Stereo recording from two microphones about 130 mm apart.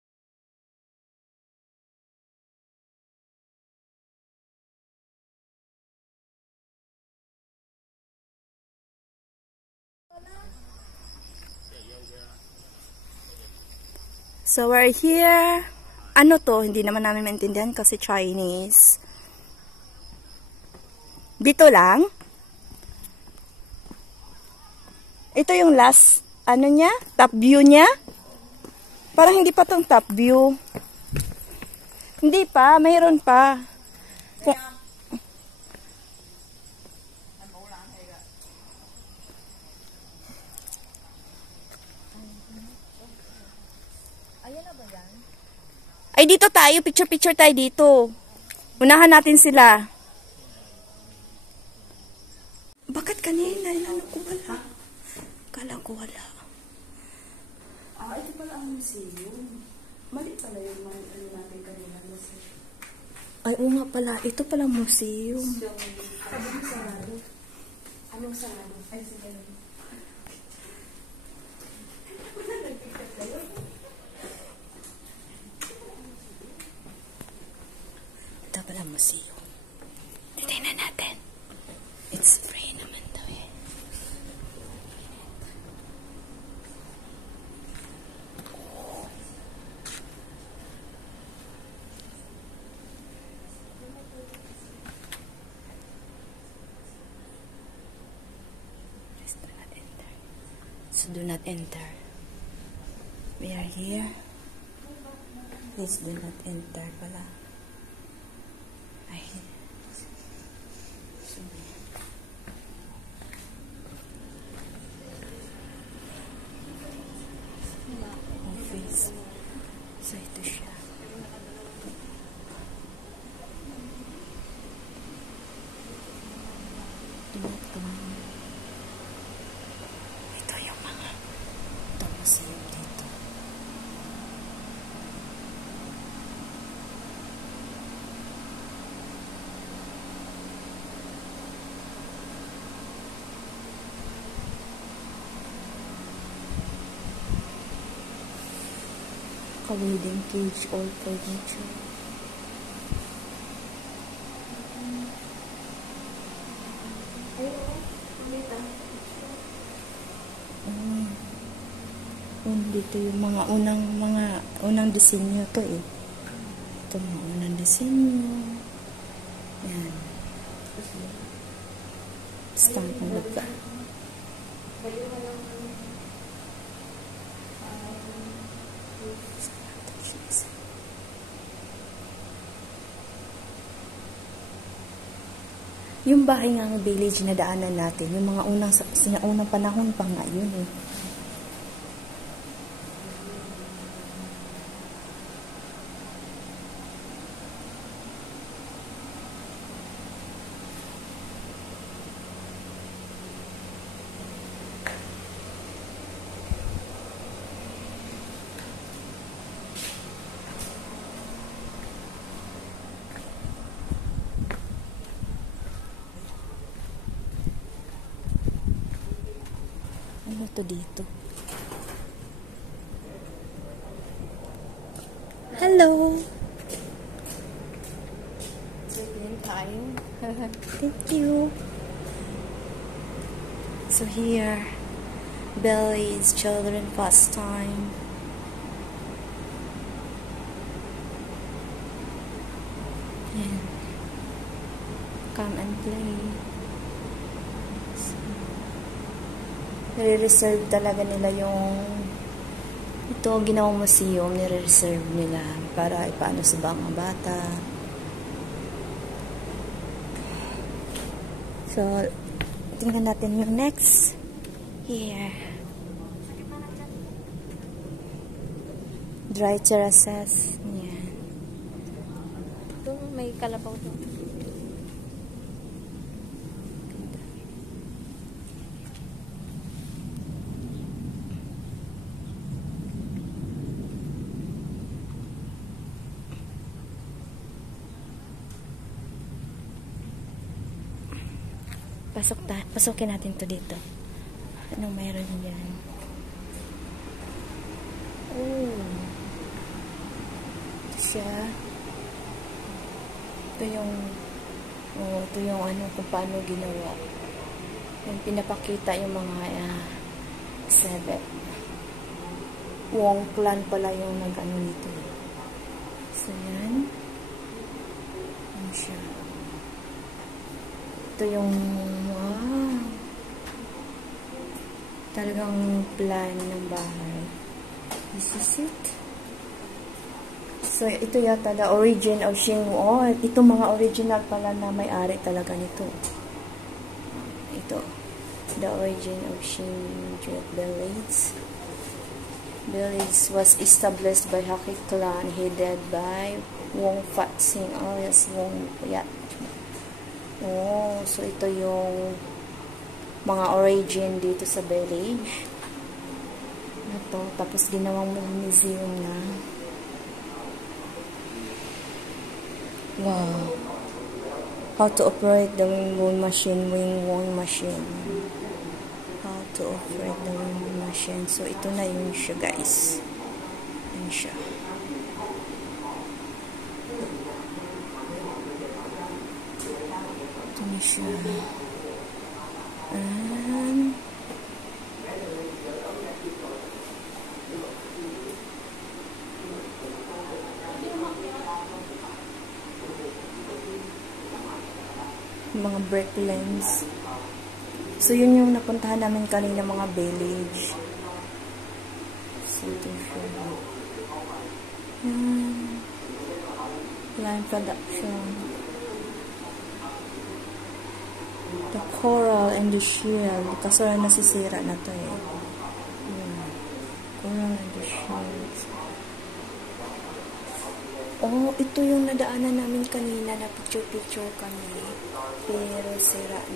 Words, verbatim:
So we're here. Ano to? Hindi naman namin maintindihan kasi Chinese. Dito lang. Ito yung last, ano niya? Top view niya? Parang hindi pa tong top view. Hindi pa. Mayroon pa. Kung ay, dito tayo. Picture-picture tayo dito. Unahan natin sila. Bakit kanina? Ano ko wala? Kala ko wala. Ah, ito pala ang museum. Mali pala yung ano natin kanina. Ay, oo nga pala. Ito pala museum. Anong sarado? Anong sarado? Ay, sige. Pala museum. Titignan natin. It's free naman daw eh. Oh. Just do not enter. So do not enter. We are here. Please do not enter pala. Office. So ito siya. Ito yung mga ito museum dito. A wedding cage, old furniture. Mm. Oh, dito yung mga unang mga unang disenyo to eh. Ito mga unang disenyo. Yan. Stamp ng lupa. Yung bahay nga ng village na daanan natin, yung mga unang, unang panahon pa nga yun eh. Ano to dito? Hello. Thank you. So here, Belly's children pastime. And come and play. So, nire-reserve talaga nila yung ito, ginawang museum, nire-reserve nila para ipaano sa mga bata. So, tingnan natin yung next. Here. Dry terraces. Yan. Ito, may kalabaw doon. Pasok ta pasukin natin to dito. Anong mayroon diyan? Oh. Ito siya. Ito yung oh, ito yung ano kung paano ginawa. Yung pinapakita yung mga uh, seven. Wong clan pala yung nag-ano nito. So yan. Ano siya? Ito yung wow, talagang plan ng bahay. This is it. So ito yata the origin of Xingwu. Oh, ito mga original pala na may-ari talaga nito. Ito the origin of Xingwu Village. Village was established by Haki clan headed by Wong Fat Sing alias Wong Puyat. Oh, so ito yung mga origin dito sa village. Ito, tapos ginawang museum na. Wow. How to operate the wing machine, wing wing machine. How to operate the wing machine. So ito na yung siya, guys. Yan siya. Siya. And mga brake lines. So yun yung napuntahan namin kanina, mga village. So ito siya. Yan. Line production. The coral and the shield. Kaso na nasisira na to eh. Yeah. Coral and the shield. Oh, ito yung nadaanan namin kanina na picture-picture kami. Pero sira na.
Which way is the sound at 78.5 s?
30° right (ahead or behind).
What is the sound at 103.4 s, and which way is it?
Speech, 20° right (ahead or behind).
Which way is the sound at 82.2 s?
20° right (ahead or behind).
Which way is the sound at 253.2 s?
Centre (ahead or behind).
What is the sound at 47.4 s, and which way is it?
Speech, 5° left (ahead or behind).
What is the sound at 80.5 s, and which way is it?
Whispering, centre (ahead or behind).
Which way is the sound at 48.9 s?
15° left (ahead or behind).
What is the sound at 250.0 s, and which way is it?
A woman's voice, 20° right (ahead or behind).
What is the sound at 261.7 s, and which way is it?
Speech, 90° right.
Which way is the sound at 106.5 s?
20° right (ahead or behind).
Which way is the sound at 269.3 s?
25° right (ahead or behind).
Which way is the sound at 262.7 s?
25° right (ahead or behind).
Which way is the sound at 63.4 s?
30° right (ahead or behind).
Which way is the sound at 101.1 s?
Centre (ahead or behind).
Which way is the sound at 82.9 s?
30° right (ahead or behind).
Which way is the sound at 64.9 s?
15° left (ahead or behind).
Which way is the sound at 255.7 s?
20° right (ahead or behind).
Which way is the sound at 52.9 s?
Centre (ahead or behind).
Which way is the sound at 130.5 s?
20° right (ahead or behind).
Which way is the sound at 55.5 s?
Centre (ahead or behind).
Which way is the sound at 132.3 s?
35° right (ahead or behind).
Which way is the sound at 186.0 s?
15° right (ahead or behind).